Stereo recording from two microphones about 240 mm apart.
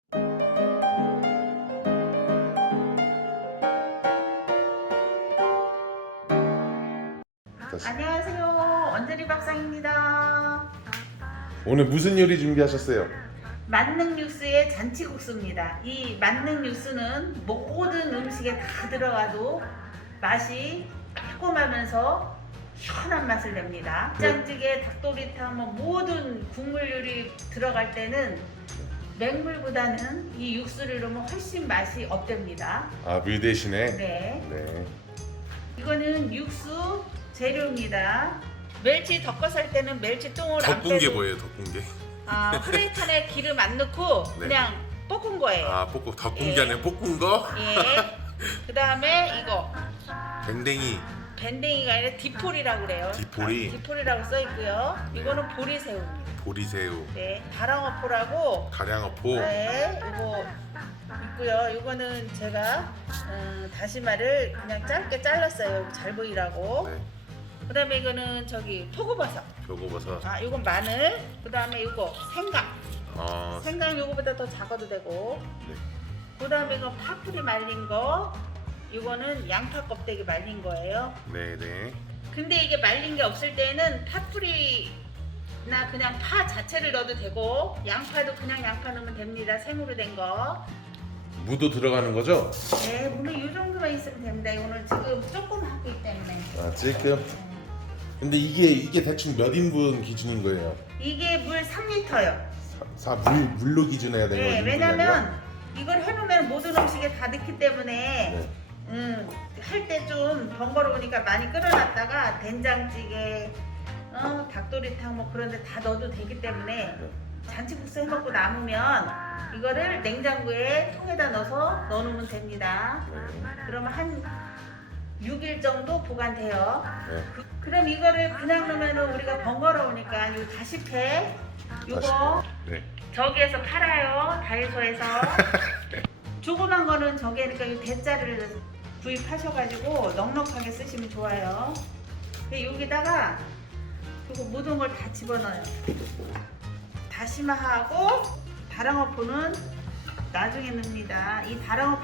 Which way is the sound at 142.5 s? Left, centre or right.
Centre.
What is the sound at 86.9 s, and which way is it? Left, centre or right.
Speech, centre.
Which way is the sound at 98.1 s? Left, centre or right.
Centre.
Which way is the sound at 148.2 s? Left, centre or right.
Centre.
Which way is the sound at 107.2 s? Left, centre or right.
Centre.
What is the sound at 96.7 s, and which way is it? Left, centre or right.
Speech, centre.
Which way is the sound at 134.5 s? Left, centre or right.
Centre.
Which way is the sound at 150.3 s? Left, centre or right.
Centre.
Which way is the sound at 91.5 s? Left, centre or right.
Centre.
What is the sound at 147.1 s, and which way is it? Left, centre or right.
Speech, centre.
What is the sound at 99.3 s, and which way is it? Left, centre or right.
Speech, left.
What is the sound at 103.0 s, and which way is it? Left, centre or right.
Speech, centre.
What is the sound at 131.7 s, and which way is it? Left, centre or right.
Speech, centre.